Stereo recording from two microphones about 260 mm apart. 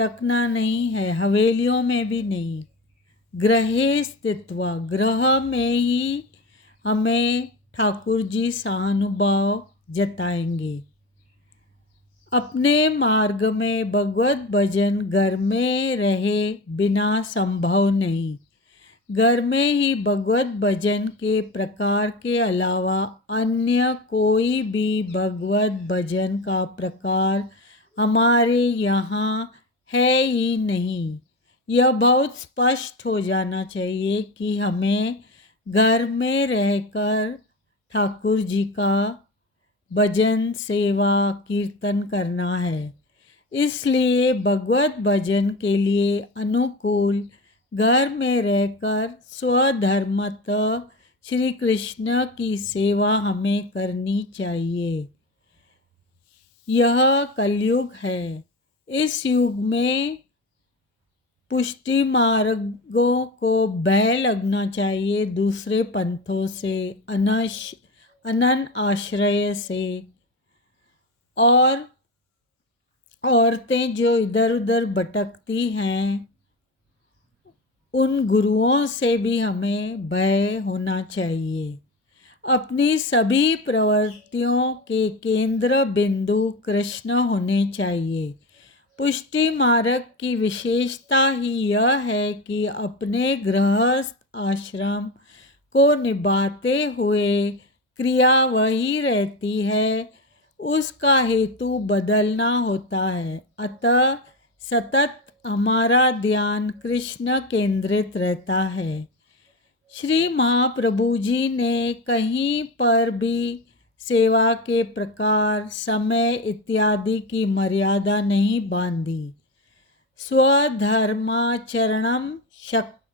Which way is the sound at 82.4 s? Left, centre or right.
Left.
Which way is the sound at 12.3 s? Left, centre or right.
Left.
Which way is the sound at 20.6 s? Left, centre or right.
Left.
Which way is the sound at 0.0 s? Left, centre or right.
Left.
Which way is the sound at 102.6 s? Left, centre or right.
Left.